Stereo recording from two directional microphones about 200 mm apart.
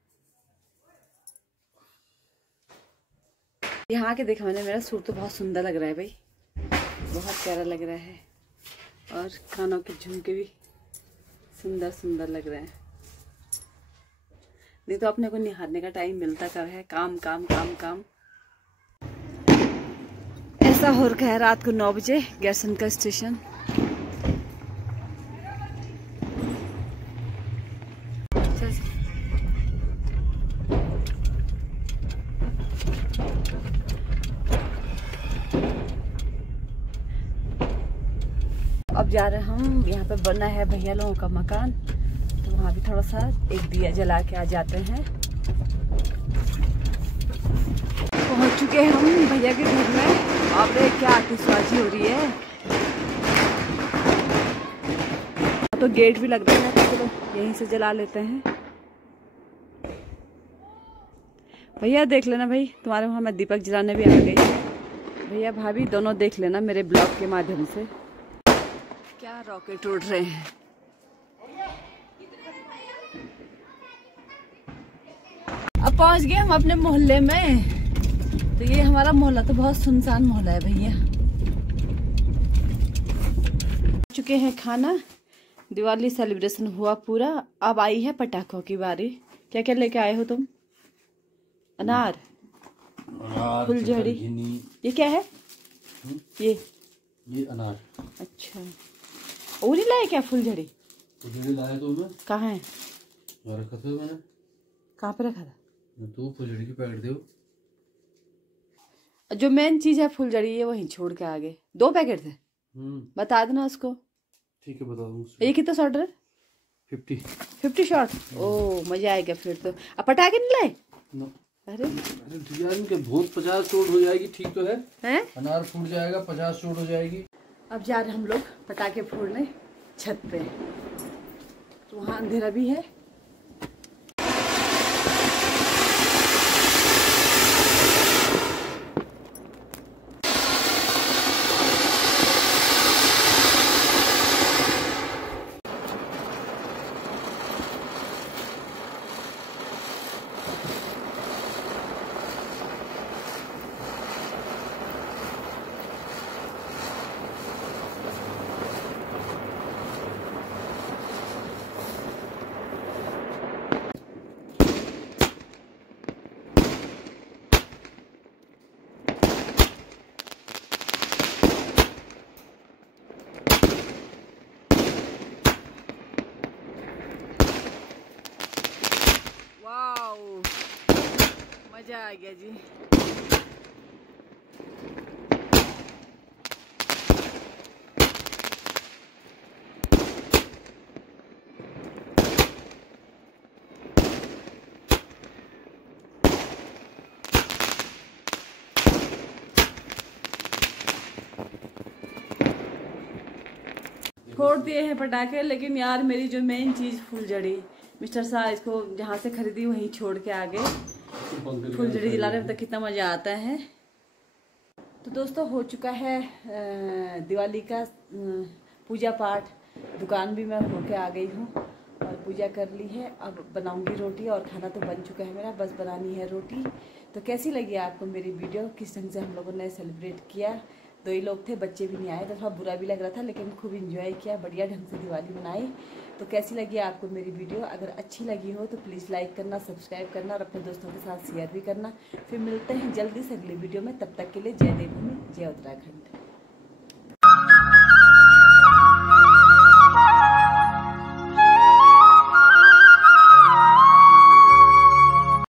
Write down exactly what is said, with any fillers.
यहाँ के देखा मैंने, मेरा सूट तो बहुत सुंदर लग रहा है भाई, बहुत प्यारा लग रहा है। और कानों के झुमके भी सुंदर सुंदर लग रहे हैं। नहीं तो अपने को निहारने का टाइम मिलता कब है, काम काम काम काम। ऐसा हो रखा है रात को नौ बजे गैरसन का स्टेशन। अब जा रहे हैं हम, यहाँ पे बना है भैया लोगों का मकान, तो वहाँ भी थोड़ा सा एक दिया जला के आ जाते हैं। पहुँच चुके हैं हम भैया के घर में। अब क्या आतिशबाजी हो रही है, तो गेट भी लग रहा है, चलो यहीं से जला लेते हैं। भैया देख लेना भाई, तुम्हारे वहाँ मैं दीपक जलाने भी आ गई। भैया भाभी दोनों देख लेना मेरे ब्लॉग के माध्यम से। क्या रॉकेट उड़ रहे हैं। अब पहुंच गए हम अपने मोहल्ले में। तो ये हमारा मोहल्ला तो बहुत सुनसान मोहल्ला है भैया। चुके हैं खाना, दिवाली सेलिब्रेशन हुआ पूरा। अब आई है पटाखों की बारी। क्या क्या लेके आए हो तुम? अनार, फुलझड़ी, ये क्या है? ये ये अनार। अच्छा, और ही लाए क्या फुलझड़ी? फुलझड़ी लाया तो मैं। कहाँ है? रखा था मैंने। कहाँ पे रखा था? तू फुलझड़ी की पैकेट दो। जो मेन चीज है फुलझड़ी, ये वहीं छोड़ के आगे। दो पैकेट थे, बता देना उसको। ठीक है, बता दूँ। ये कितना शॉर्ट है? Fifty fifty short. ओ मजा आएगा फिर तो। अब पटाखे नहीं लाए? नो। अरे के बहुत पचास शॉर्ट हो जाएगी। ठीक तो है, है? अनार फूट जाएगा, पचास शॉर्ट हो जाएगी। अब जा रहे हम लोग पटाखे फोड़ने छत पे, तो वहाँ अंधेरा भी है। मजा आ गया जी। फोड़ दिए हैं पटाखे, लेकिन यार मेरी जो मेन चीज फुलझड़ी, मिस्टर शाह इसको जहाँ से खरीदी वहीं छोड़ के आ गए। फुलझड़ी जलाने में तो कितना मजा आता है। तो दोस्तों हो चुका है दिवाली का पूजा पाठ। दुकान भी मैं होके आ गई हूँ और पूजा कर ली है। अब बनाऊंगी रोटी, और खाना तो बन चुका है मेरा, बस बनानी है रोटी। तो कैसी लगी आपको मेरी वीडियो? किस ढंग से हम लोगों ने सेलिब्रेट किया? दो ही लोग थे, बच्चे भी नहीं आए, तो थोड़ा बुरा भी लग रहा था, लेकिन खूब इंजॉय किया, बढ़िया ढंग से दिवाली मनाई। तो कैसी लगी आपको मेरी वीडियो? अगर अच्छी लगी हो तो प्लीज़ लाइक करना, सब्सक्राइब करना और अपने दोस्तों के साथ शेयर भी करना। फिर मिलते हैं जल्दी से अगली वीडियो में। तब तक के लिए जय देवभूमि, जय उत्तराखंड।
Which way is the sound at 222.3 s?
Centre (ahead or behind).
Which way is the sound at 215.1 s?
Centre (ahead or behind).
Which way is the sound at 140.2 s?
5° left (ahead or behind).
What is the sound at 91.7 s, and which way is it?
Speech, 5° left (ahead or behind).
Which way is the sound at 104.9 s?
10° left (ahead or behind).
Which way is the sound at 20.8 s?
5° left (ahead or behind).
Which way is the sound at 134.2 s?
5° right (ahead or behind).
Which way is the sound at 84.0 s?
Centre (ahead or behind).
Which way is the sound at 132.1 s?
Centre (ahead or behind).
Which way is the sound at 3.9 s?
Centre (ahead or behind).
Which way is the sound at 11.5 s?
Centre (ahead or behind).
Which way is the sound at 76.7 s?
30° right (ahead or behind).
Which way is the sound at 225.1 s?
Centre (ahead or behind).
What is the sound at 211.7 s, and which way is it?
Speech, centre (ahead or behind).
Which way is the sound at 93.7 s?
5° left (ahead or behind).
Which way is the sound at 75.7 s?
Centre (ahead or behind).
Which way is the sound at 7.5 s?
Centre (ahead or behind).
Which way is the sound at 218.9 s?
Centre (ahead or behind).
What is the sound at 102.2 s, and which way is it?
Speech, centre (ahead or behind).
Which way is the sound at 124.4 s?
Centre (ahead or behind).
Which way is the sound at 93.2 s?
20° left (ahead or behind).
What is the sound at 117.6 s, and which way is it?
Speech, 5° right (ahead or behind).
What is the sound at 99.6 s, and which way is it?
Speech, centre (ahead or behind).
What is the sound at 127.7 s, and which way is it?
Speech, centre (ahead or behind).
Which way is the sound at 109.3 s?
Centre (ahead or behind).